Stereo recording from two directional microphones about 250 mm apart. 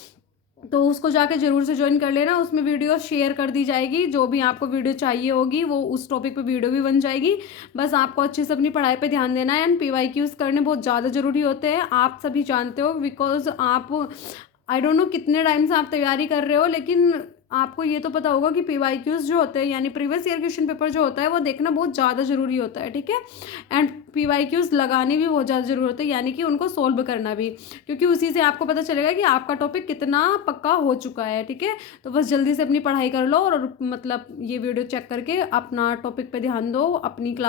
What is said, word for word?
तो उसको जाके ज़रूर से ज्वाइन कर लेना। उसमें वीडियो शेयर कर दी जाएगी, जो भी आपको वीडियो चाहिए होगी वो उस टॉपिक पे वीडियो भी बन जाएगी। बस आपको अच्छे से अपनी पढ़ाई पे ध्यान देना है। एंड पी वाई क्यूज़ करने बहुत ज़्यादा ज़रूरी होते हैं, आप सभी जानते हो, बिकॉज आप आई डोंट नो कितने टाइम से आप तैयारी कर रहे हो, लेकिन आपको ये तो पता होगा कि पी वाई क्यूज़ जो होते हैं यानी प्रीवियस ईयर क्वेश्चन पेपर जो होता है वो देखना बहुत ज़्यादा ज़रूरी होता है, ठीक है। एंड पी वाई क्यूज़ लगानी भी बहुत ज़्यादा ज़रूरी होता है, यानी कि उनको सोल्व करना भी, क्योंकि उसी से आपको पता चलेगा कि आपका टॉपिक कितना पक्का हो चुका है, ठीक है। तो बस जल्दी से अपनी पढ़ाई कर लो और मतलब ये वीडियो चेक करके अपना टॉपिक पर ध्यान दो, अपनी क्लास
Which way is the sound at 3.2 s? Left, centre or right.
Centre.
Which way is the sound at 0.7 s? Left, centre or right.
Centre.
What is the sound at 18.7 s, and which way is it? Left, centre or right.
A woman's voice, centre.